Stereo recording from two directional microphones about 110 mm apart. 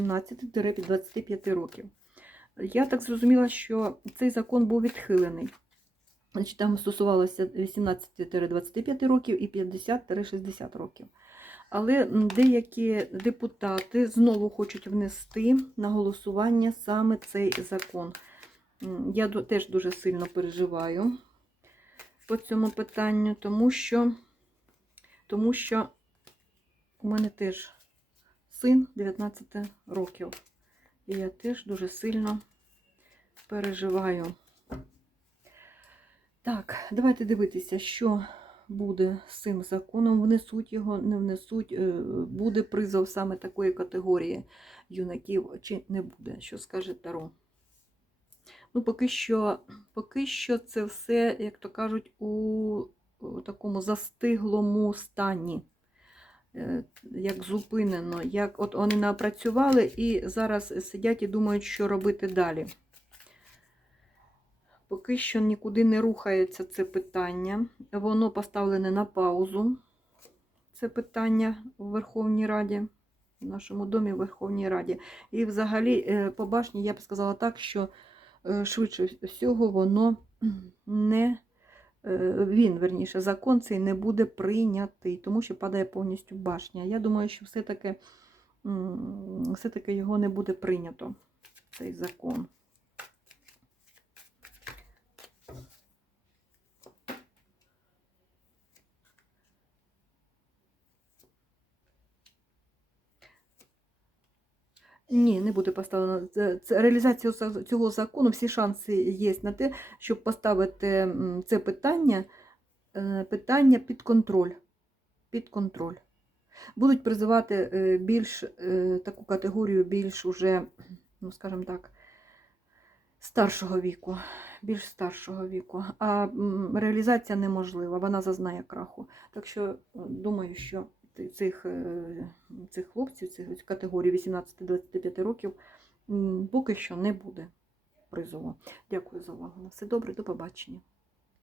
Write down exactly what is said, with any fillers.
сімнадцяти до двадцяти п'яти років. Я так зрозуміла, що цей закон був відхилений. Значить, там стосувалося вісімнадцяти до двадцяти п'яти років і п'ятдесят до шістдесят років. Але деякі депутати знову хочуть внести на голосування саме цей закон. Я теж дуже сильно переживаю по цьому питанню, тому що, тому що у мене теж син дев'ятнадцяти років. І я теж дуже сильно переживаю. Так, давайте дивитися, що буде з цим законом. Внесуть його, не внесуть, буде призов саме такої категорії юнаків, чи не буде, що скаже Таро. Ну, поки що, поки що це все, як то кажуть, у такому застиглому стані. Як зупинено, як от вони напрацювали і зараз сидять і думають, що робити далі. Поки що нікуди не рухається це питання. Воно поставлене на паузу. Це питання в Верховній Раді, в нашому домі в Верховній Раді. І взагалі по башні я б сказала так, що швидше всього воно не, він, верніше, закон цей не буде прийнятий, тому що падає повністю башня. Я думаю, що все-таки все-таки його не буде прийнято, цей закон. Ні, не буде поставлено. Це реалізація цього закону, всі шанси є на те, щоб поставити це питання, питання під контроль. Під контроль. Будуть призивати більш таку категорію, більш уже, ну, скажімо так, старшого віку. Більш старшого віку. А реалізація неможлива, вона зазнає краху. Так що, думаю, що Цих, цих хлопців, цих категорій вісімнадцяти до двадцяти п'яти років поки що не буде призову. Дякую за увагу. На все добре, до побачення.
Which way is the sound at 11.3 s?
15° right (ahead or behind).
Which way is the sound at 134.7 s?
40° right (ahead or behind).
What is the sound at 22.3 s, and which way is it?
Speech, 15° right (ahead or behind).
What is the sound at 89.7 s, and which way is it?
Speech, 45° right (ahead or behind).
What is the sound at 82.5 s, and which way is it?
Speech, 45° right (ahead or behind).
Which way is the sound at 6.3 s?
35° right (ahead or behind).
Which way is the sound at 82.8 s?
25° right (ahead or behind).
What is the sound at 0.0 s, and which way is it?
Speech, 25° right (ahead or behind).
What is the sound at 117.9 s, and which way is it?
Speech, 25° right (ahead or behind).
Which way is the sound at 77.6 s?
50° right (ahead or behind).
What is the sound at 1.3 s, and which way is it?
Speech, 20° right (ahead or behind).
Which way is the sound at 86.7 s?
45° right (ahead or behind).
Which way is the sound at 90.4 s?
25° right (ahead or behind).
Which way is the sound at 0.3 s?
40° right (ahead or behind).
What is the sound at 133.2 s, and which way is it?
Speech, 40° right (ahead or behind).